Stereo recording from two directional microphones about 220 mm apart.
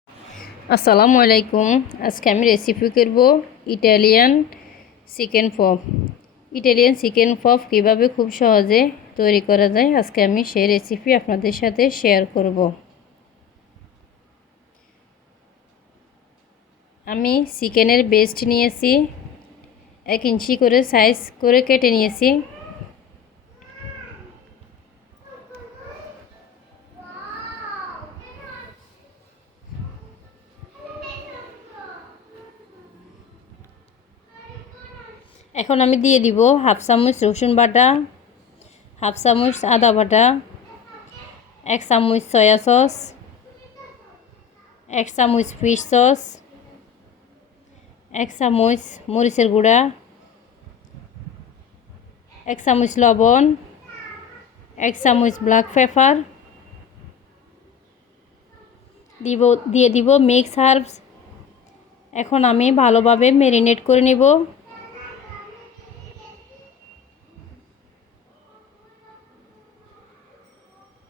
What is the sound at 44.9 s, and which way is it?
A woman's voice, 35° left (ahead or behind).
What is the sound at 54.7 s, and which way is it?
A woman's voice, 35° left (ahead or behind).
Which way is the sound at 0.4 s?
45° left (ahead or behind).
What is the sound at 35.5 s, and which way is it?
A woman's voice, 30° left (ahead or behind).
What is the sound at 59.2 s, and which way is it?
A woman's voice, 30° left (ahead or behind).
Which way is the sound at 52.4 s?
35° left (ahead or behind).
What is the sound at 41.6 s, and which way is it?
A woman's voice, 30° left (ahead or behind).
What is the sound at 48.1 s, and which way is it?
A woman's voice, 35° left (ahead or behind).